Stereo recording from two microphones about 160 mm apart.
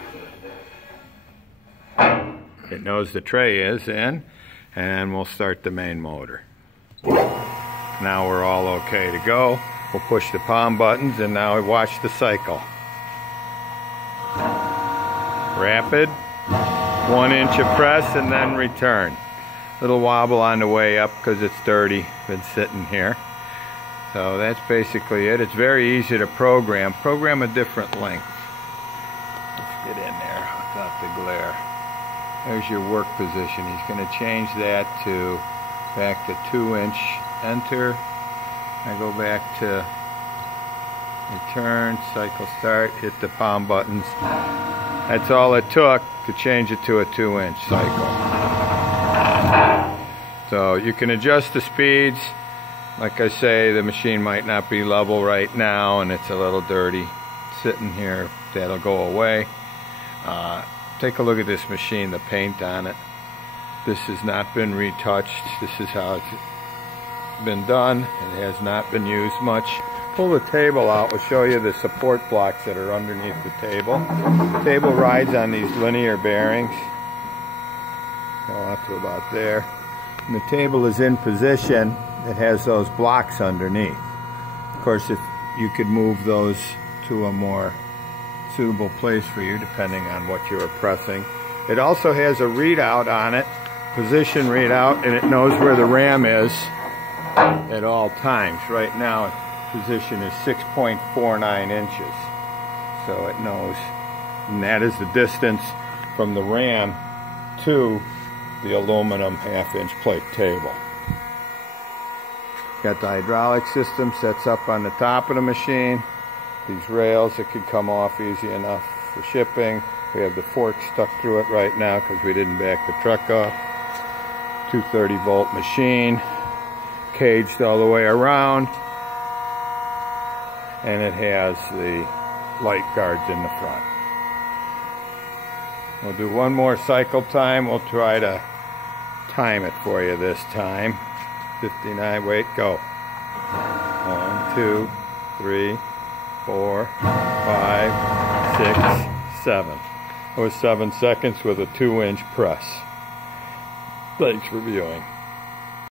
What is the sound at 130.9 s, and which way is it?
Speech, 20° right (ahead or behind).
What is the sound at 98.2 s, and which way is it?
Speech, 5° right (ahead or behind).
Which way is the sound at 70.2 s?
15° right (ahead or behind).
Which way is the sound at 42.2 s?
10° left (ahead or behind).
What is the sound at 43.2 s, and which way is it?
Speech, centre (ahead or behind).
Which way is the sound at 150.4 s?
Centre (ahead or behind).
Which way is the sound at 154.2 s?
10° right (ahead or behind).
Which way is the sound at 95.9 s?
25° right (ahead or behind).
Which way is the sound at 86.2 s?
60° right (ahead or behind).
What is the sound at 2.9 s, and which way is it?
Speech, 10° left (ahead or behind).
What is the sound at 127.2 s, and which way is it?
Speech, 15° right (ahead or behind).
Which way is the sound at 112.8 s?
20° left (ahead or behind).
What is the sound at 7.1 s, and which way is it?
Dog, 60° right (ahead or behind).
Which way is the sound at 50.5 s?
Centre (ahead or behind).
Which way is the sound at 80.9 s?
5° right (ahead or behind).